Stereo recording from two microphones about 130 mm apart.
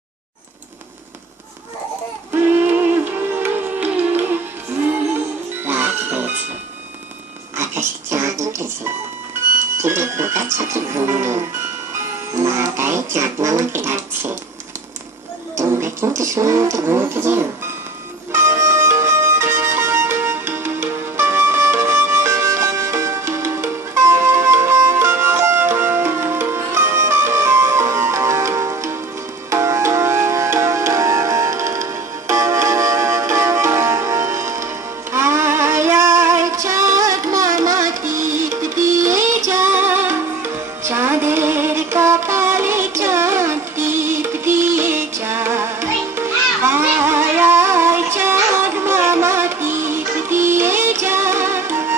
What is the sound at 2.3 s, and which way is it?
Music, 15° right (ahead or behind).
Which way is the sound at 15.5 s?
20° right (ahead or behind).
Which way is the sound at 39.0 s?
20° right (ahead or behind).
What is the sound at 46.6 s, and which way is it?
Music, 20° right (ahead or behind).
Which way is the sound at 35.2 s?
20° right (ahead or behind).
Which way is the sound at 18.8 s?
20° right (ahead or behind).